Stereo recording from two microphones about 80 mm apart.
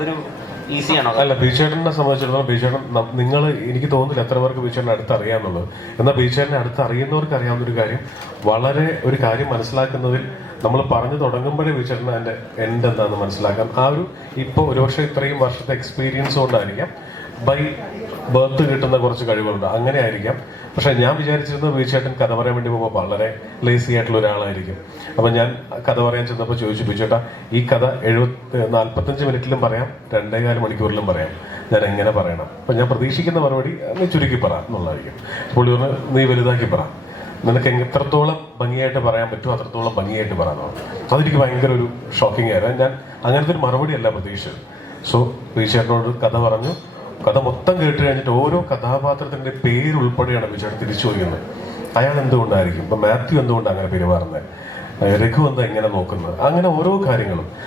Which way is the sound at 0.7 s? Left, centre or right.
Left.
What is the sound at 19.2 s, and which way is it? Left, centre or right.
A man's voice, left.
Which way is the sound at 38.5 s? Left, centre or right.
Left.